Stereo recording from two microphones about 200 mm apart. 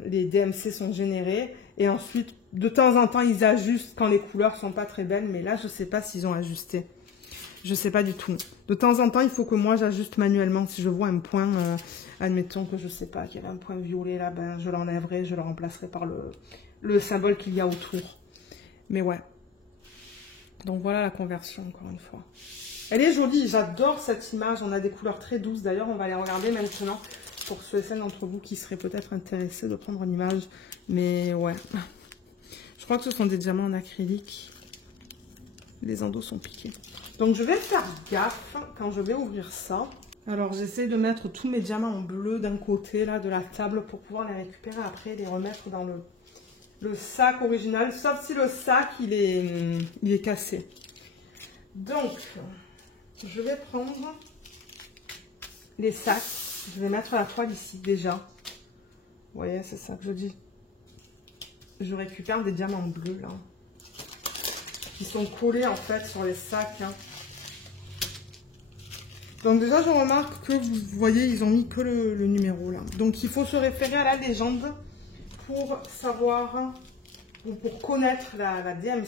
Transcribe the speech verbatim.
les D M C sont générés. Et ensuite, de temps en temps, ils ajustent quand les couleurs sont pas très belles. Mais là, je sais pas s'ils ont ajusté. Je sais pas du tout. De temps en temps, il faut que moi, j'ajuste manuellement. Si je vois un point, euh, admettons que je sais pas, qu'il y a un point violet là, ben, je l'enlèverai, je le remplacerai par le, le symbole qu'il y a autour. Mais ouais. Donc voilà la conversion, encore une fois. Elle est jolie, j'adore cette image. On a des couleurs très douces. D'ailleurs, on va les regarder maintenant pour ceux et celles d'entre vous qui seraient peut-être intéressés de prendre une image. Mais ouais. Je crois que ce sont des diamants en acrylique. Les endos sont piqués. Donc je vais faire gaffe quand je vais ouvrir ça. Alors j'essaie de mettre tous mes diamants en bleu d'un côté là de la table pour pouvoir les récupérer après et les remettre dans le, le sac original. Sauf si le sac il est, il est cassé. Donc je vais prendre les sacs. Je vais mettre la toile ici déjà. Vous voyez, c'est ça que je dis. Je récupère des diamants bleus là. Qui sont collés en fait sur les sacs. Hein. Donc déjà je remarque que vous voyez ils ont mis que le, le numéro là. Donc il faut se référer à la légende pour savoir ou pour connaître la, la D M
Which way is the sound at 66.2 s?
65° left (ahead or behind).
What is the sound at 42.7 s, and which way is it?
Speech, 60° left (ahead or behind).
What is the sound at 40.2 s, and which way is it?
Speech, 35° right (ahead or behind).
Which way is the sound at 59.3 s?
55° left (ahead or behind).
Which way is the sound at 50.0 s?
55° left (ahead or behind).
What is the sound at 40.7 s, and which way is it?
Speech, 60° right (ahead or behind).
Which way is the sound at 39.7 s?
65° left (ahead or behind).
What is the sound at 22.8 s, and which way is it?
Speech, 70° left (ahead or behind).